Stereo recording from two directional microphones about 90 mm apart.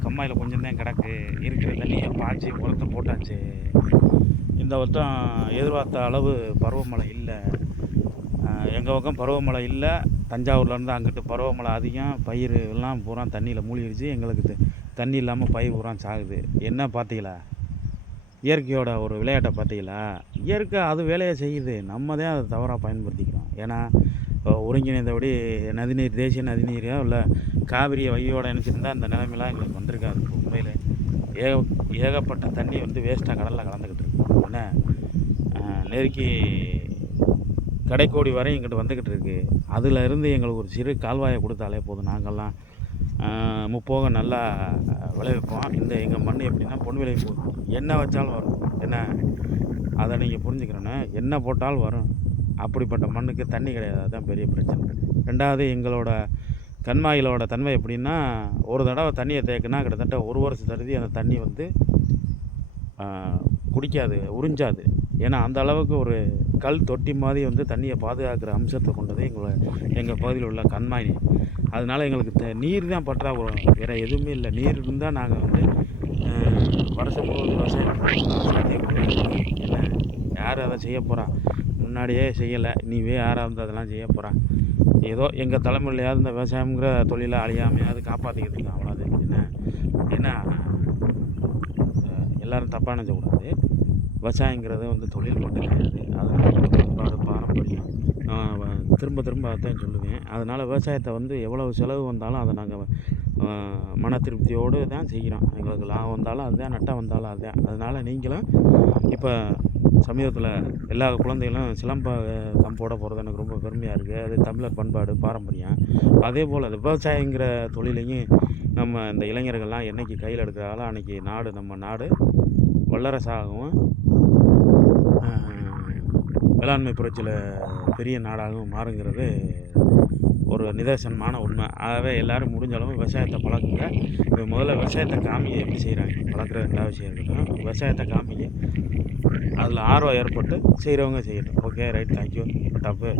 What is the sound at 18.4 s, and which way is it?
Speech, 30° right (ahead or behind).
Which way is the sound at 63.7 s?
20° right (ahead or behind).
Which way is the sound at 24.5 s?
20° right (ahead or behind).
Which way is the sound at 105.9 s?
30° right (ahead or behind).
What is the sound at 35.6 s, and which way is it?
Speech, 20° right (ahead or behind).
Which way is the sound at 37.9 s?
20° right (ahead or behind).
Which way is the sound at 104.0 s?
25° right (ahead or behind).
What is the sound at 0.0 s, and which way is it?
Speech, 15° right (ahead or behind).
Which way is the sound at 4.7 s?
20° right (ahead or behind).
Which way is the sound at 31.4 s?
25° right (ahead or behind).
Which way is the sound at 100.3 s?
25° right (ahead or behind).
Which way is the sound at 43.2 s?
10° right (ahead or behind).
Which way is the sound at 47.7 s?
25° right (ahead or behind).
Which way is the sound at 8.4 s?
25° right (ahead or behind).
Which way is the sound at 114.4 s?
30° right (ahead or behind).